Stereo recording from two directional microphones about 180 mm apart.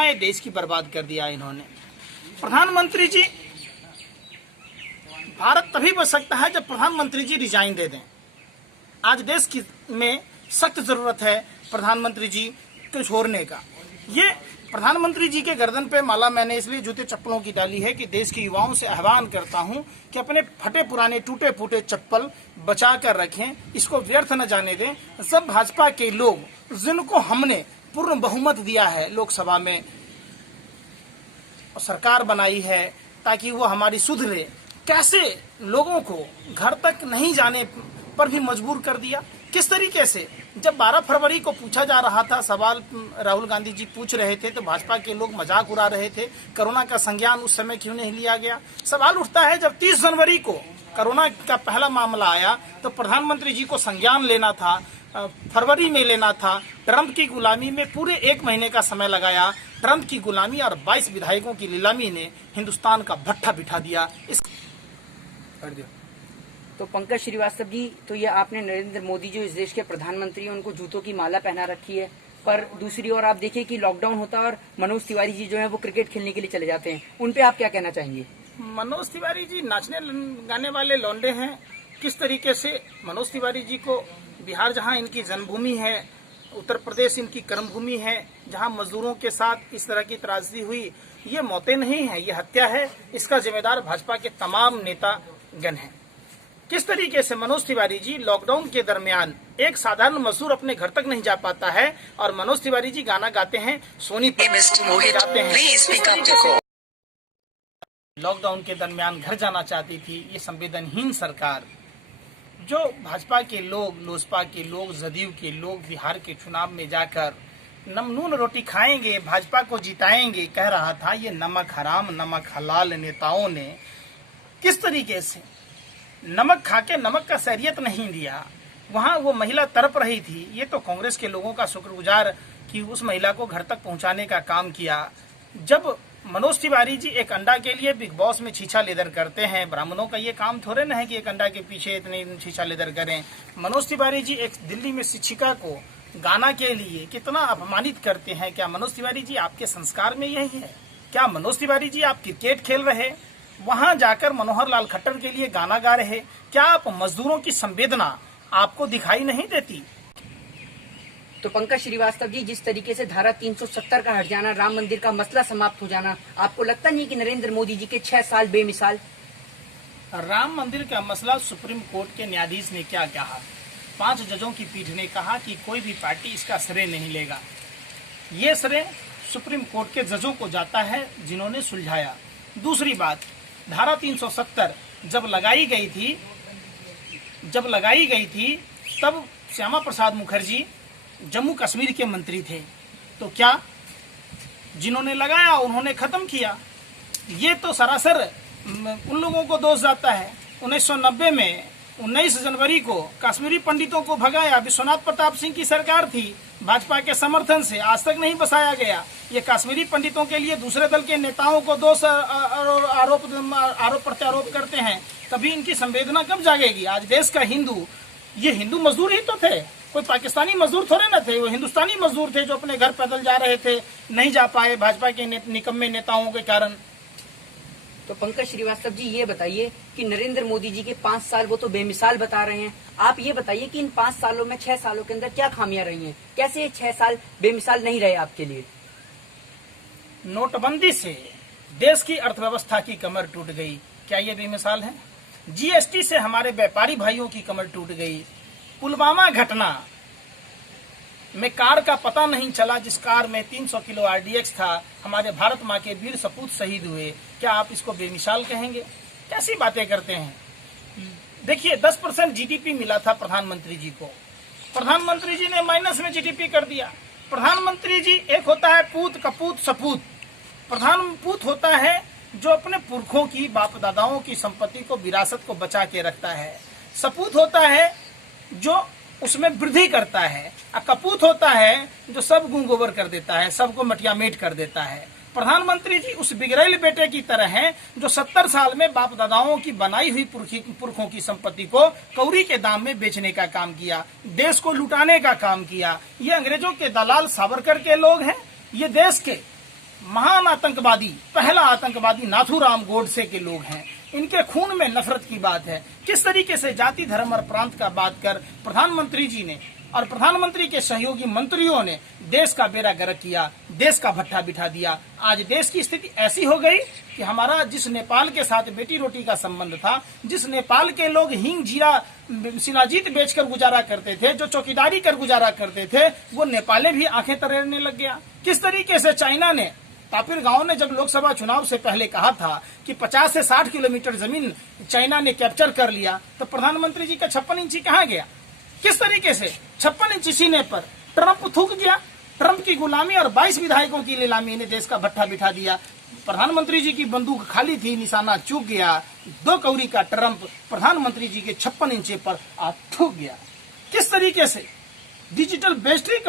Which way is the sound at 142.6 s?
Centre (ahead or behind).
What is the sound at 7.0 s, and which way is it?
Speech, 40° left (ahead or behind).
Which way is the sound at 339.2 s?
15° left (ahead or behind).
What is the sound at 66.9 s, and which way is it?
Speech, 55° left (ahead or behind).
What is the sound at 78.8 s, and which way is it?
A man's voice, 10° left (ahead or behind).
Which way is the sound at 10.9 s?
30° left (ahead or behind).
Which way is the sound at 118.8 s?
15° left (ahead or behind).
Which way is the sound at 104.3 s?
50° right (ahead or behind).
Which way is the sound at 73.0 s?
50° left (ahead or behind).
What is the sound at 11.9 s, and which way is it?
Speech, 40° left (ahead or behind).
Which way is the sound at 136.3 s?
10° left (ahead or behind).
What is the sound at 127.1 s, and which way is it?
A man's voice, 20° left (ahead or behind).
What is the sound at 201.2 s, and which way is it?
Speech, 5° left (ahead or behind).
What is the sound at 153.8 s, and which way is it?
A man's voice, 10° left (ahead or behind).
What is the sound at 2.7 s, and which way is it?
Speech, 35° left (ahead or behind).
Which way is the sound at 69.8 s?
55° left (ahead or behind).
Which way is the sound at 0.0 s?
Centre (ahead or behind).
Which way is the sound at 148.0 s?
10° left (ahead or behind).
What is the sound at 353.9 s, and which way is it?
Speech, 15° left (ahead or behind).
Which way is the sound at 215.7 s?
Centre (ahead or behind).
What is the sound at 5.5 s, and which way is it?
A woman's voice, 20° left (ahead or behind).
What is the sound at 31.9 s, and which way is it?
A woman's voice, 30° left (ahead or behind).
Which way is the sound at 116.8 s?
20° left (ahead or behind).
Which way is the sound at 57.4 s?
40° left (ahead or behind).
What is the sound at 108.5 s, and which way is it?
A man's voice, 25° left (ahead or behind).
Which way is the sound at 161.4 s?
60° left (ahead or behind).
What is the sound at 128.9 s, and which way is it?
A man's voice, 15° left (ahead or behind).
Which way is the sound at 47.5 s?
25° left (ahead or behind).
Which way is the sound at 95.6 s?
10° left (ahead or behind).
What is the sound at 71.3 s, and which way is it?
Speech, 70° left (ahead or behind).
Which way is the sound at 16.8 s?
25° left (ahead or behind).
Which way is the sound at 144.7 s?
55° left (ahead or behind).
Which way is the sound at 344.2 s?
10° left (ahead or behind).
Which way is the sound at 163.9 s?
55° left (ahead or behind).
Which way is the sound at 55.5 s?
35° left (ahead or behind).